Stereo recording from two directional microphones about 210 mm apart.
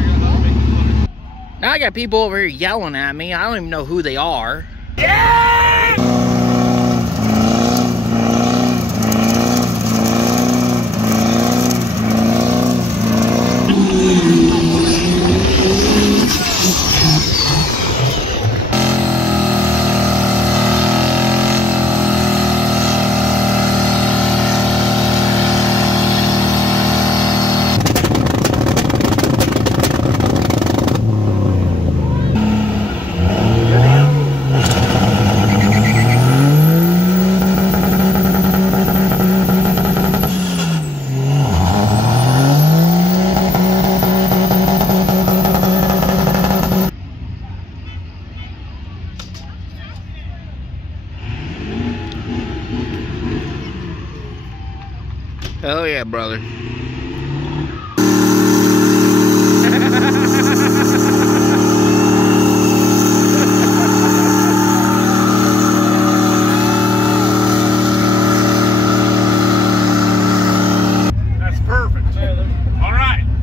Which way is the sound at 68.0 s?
20° right (ahead or behind).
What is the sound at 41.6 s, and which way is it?
Vehicle, 30° right (ahead or behind).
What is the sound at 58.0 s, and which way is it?
Vehicle, 15° right (ahead or behind).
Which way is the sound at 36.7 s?
10° right (ahead or behind).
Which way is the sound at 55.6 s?
5° right (ahead or behind).